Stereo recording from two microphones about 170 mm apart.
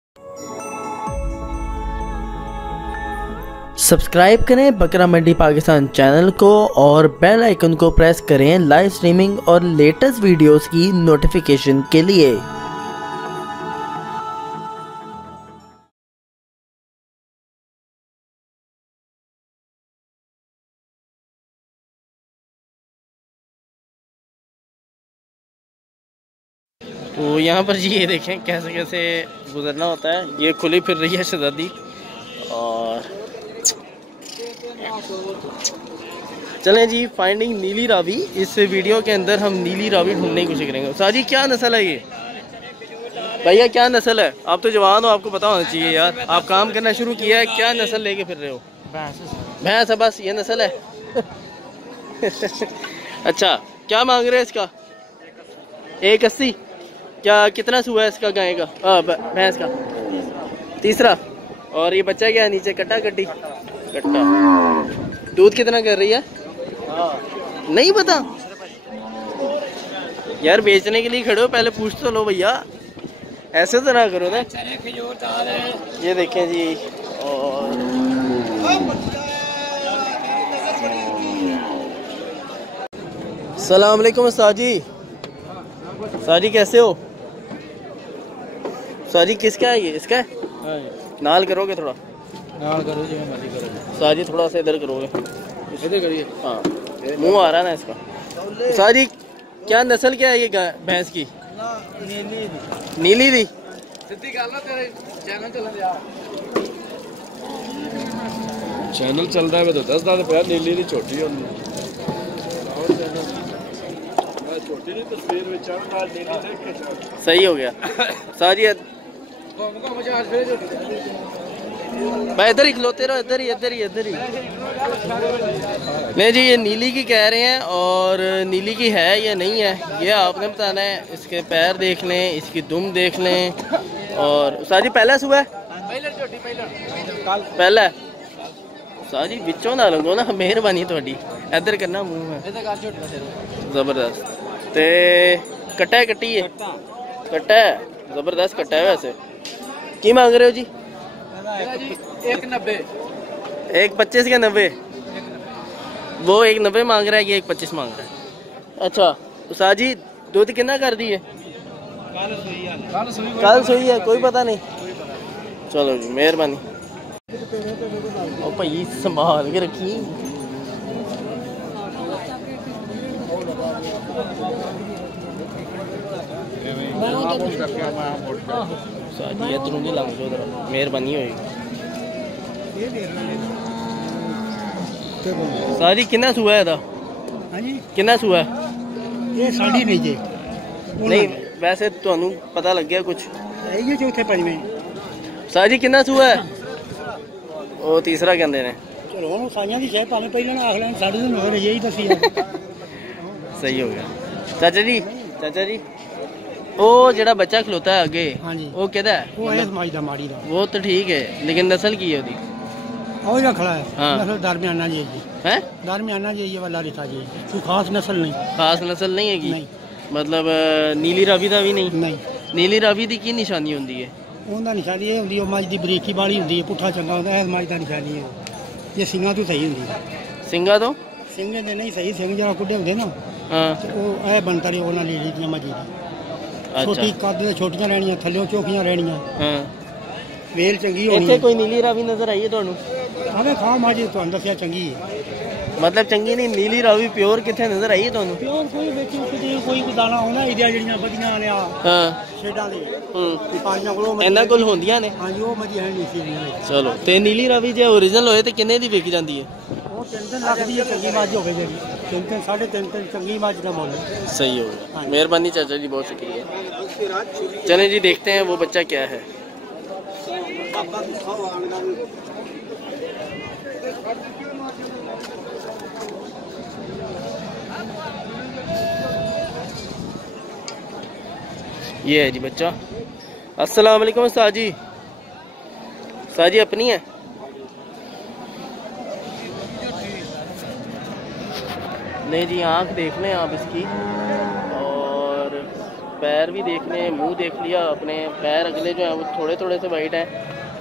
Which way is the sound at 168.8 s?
10° right (ahead or behind).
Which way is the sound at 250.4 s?
60° right (ahead or behind).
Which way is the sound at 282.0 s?
5° right (ahead or behind).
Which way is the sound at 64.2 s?
25° right (ahead or behind).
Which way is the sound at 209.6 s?
35° right (ahead or behind).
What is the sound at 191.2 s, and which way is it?
A man's voice, 10° right (ahead or behind).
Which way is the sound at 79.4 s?
55° right (ahead or behind).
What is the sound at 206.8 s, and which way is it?
Speech, 10° right (ahead or behind).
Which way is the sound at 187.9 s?
10° right (ahead or behind).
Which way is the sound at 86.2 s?
15° right (ahead or behind).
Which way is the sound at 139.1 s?
5° right (ahead or behind).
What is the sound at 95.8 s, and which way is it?
A man's voice, 55° left (ahead or behind).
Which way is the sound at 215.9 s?
30° right (ahead or behind).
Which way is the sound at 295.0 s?
10° left (ahead or behind).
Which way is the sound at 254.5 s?
50° right (ahead or behind).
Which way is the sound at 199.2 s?
50° right (ahead or behind).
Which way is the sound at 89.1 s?
20° right (ahead or behind).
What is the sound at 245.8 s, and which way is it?
Speech, 15° right (ahead or behind).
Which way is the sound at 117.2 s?
10° right (ahead or behind).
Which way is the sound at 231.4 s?
55° right (ahead or behind).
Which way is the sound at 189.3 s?
60° right (ahead or behind).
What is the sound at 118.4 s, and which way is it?
Speech, 10° right (ahead or behind).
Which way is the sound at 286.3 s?
10° right (ahead or behind).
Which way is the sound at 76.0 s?
Centre (ahead or behind).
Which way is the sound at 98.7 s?
20° right (ahead or behind).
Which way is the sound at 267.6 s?
5° right (ahead or behind).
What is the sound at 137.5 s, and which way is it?
Speech, 5° right (ahead or behind).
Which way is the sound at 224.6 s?
45° right (ahead or behind).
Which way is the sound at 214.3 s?
35° right (ahead or behind).